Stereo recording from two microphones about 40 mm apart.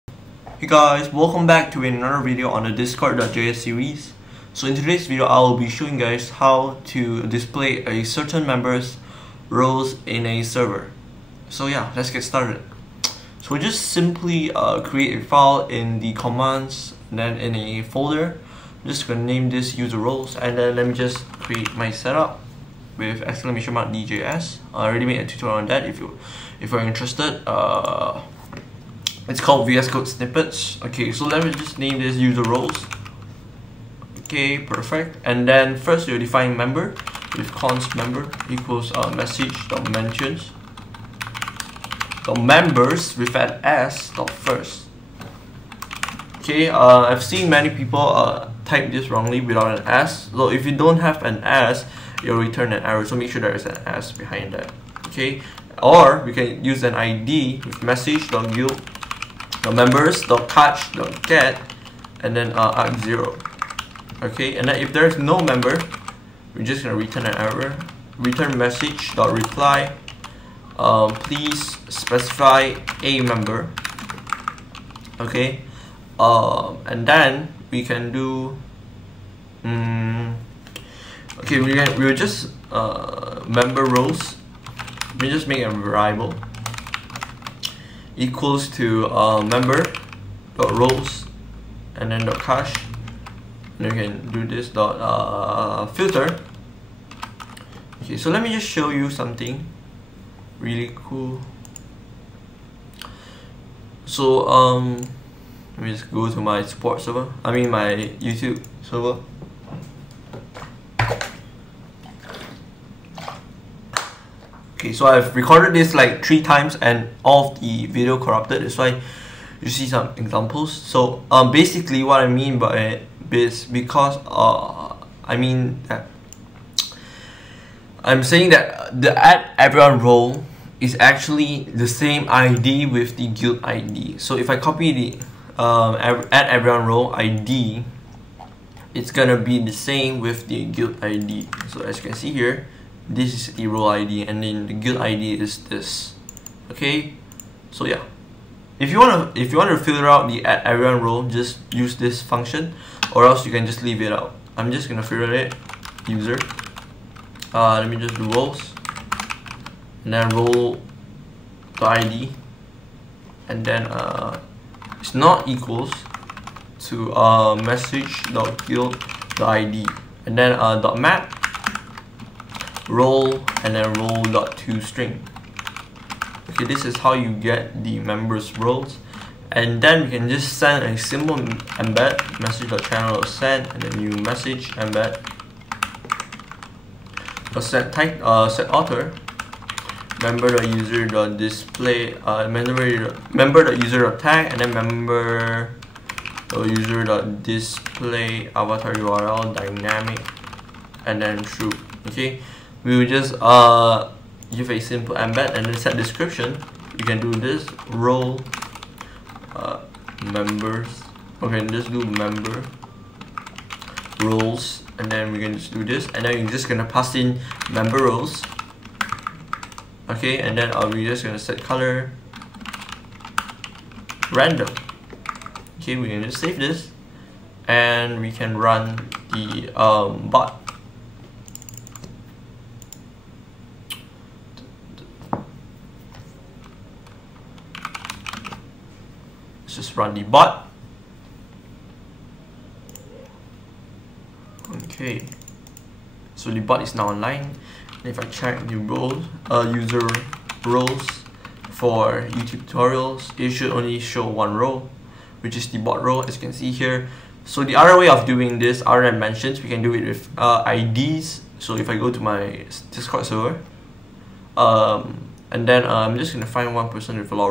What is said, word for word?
Hey guys, welcome back to another video on the Discord dot J S series. So in today's video, I will be showing you guys how to display a certain member's roles in a server. So yeah, let's get started. So just simply uh, create a file in the commands, and then in a folder. I'm just gonna name this user roles, and then let me just create my setup with exclamation mark D J S. I already made a tutorial on that. If you if you're interested, uh, it's called V S Code snippets. Okay, so let me just name this user roles. Okay, perfect. And then first you define member with const member equals uh, message dot mentions dot members with an s dot first. Okay, uh, I've seen many people uh, type this wrongly without an s. So if you don't have an s, you'll return an error. So make sure there is an s behind that. Okay, or we can use an I D with message dot guild dot members dot catch dot get and then uh, arg zero. Okay, and then if there is no member, we're just gonna return an error. Return message dot reply. Um, please specify a member. Okay, um, and then we can do. Um, okay, we can we'll just uh, member roles. We just make a variable equals to uh, member dot roles and then dot cache. And we can do this dot uh, filter. Okay, so let me just show you something really cool. So um, let me just go to my support server. I mean my YouTube server. Okay, so I've recorded this like three times and all of the video corrupted. That's why you see some examples. So um, basically what I mean by it is because uh, I mean that I'm saying that the add everyone role is actually the same I D with the guild I D. So if I copy the um, add everyone role I D, it's gonna be the same with the guild I D. So as you can see here, this is the role I D, and then the guild I D is this. Okay, so yeah, if you want to if you want to filter out the add everyone role, just use this function, or else you can just leave it out. I'm just gonna filter it user. Uh, let me just do roles, and then role the I D, and then uh, it's not equals to uh, message dot guild the I D, and then uh, dot map role and then role dot to string. Okay, this is how you get the members roles, and then we can just send a simple embed message dot channel dot send and then new message embed dot set type uh, set author member dot user dot display uh, member member dot user dot tag and then member dot user dot display avatar U R L dynamic and then true. Okay, we will just uh, give a simple embed and then set description. You can do this role uh, members. Okay, just do member roles, and then we can just do this, and then you're just gonna pass in member roles. Okay, and then uh, we're just gonna set color random. Okay, we can just save this, and we can run the um, bot. Just run the bot. Okay, so the bot is now online. And if I check the roles, uh, user roles for YouTube tutorials, it should only show one role, which is the bot role, as you can see here. So the other way of doing this, other than mentions, we can do it with uh, I Ds. So if I go to my Discord server, um, and then uh, I'm just gonna find one person with a lot of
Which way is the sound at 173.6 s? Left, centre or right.
Centre.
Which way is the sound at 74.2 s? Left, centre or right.
Centre.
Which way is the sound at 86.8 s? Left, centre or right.
Centre.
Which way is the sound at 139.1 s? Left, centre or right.
Centre.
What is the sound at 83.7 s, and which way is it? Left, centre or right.
Typing, centre.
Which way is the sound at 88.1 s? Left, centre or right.
Centre.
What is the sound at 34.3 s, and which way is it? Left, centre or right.
Speech, centre.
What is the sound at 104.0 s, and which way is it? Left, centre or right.
Speech, centre.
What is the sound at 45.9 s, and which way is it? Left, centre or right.
Speech, centre.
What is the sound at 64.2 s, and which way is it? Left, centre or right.
Speech, centre.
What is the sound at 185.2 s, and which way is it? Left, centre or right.
Typing, centre.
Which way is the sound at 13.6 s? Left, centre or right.
Centre.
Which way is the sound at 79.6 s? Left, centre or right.
Centre.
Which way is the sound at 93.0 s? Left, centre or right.
Centre.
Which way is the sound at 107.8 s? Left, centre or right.
Centre.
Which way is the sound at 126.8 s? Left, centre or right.
Centre.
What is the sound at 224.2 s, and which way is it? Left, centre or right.
Typing, centre.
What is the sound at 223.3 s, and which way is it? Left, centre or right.
Computer keyboard, centre.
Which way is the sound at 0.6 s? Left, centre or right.
Centre.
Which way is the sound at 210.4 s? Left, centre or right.
Centre.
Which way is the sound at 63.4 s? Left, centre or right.
Centre.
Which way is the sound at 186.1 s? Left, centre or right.
Centre.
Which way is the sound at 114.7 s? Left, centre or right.
Centre.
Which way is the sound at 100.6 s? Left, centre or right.
Centre.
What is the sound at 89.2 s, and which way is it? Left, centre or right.
Speech, centre.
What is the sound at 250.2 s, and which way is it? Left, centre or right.
Typing, centre.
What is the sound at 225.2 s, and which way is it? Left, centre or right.
Typing, centre.